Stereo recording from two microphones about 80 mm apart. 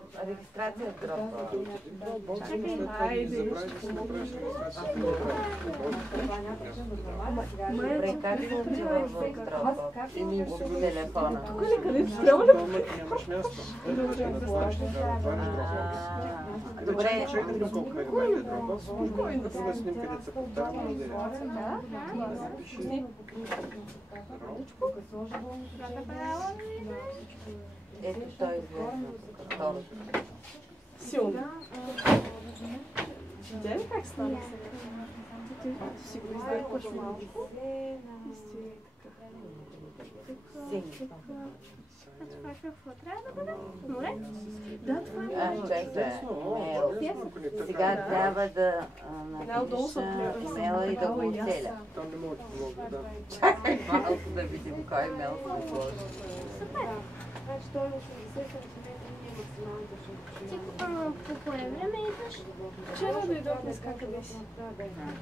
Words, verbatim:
Registracija dropa. Прекарвайте в дропа. Телефона. Добре. Ето той изглежда второто. Силно. Видя ли как стана сега? Ти си го издърпаш малко и си така. Синги. А това какво трябва да бъде? Море? Да, това е море. Чакай, сега трябва да напиша имейла и да го оцеля. Чакай малко да видим кой имейл се сложи. Супер! Значи той е осемдесет сантиметра и е максималната ширина. Ти по кое време идваш? Вчера дойдох днес, как да си.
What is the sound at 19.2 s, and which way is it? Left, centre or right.
A woman's voice, centre.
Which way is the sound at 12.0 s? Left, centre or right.
Centre.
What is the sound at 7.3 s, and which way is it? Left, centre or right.
A woman's voice, centre.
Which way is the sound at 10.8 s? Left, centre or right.
Right.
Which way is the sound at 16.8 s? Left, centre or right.
Right.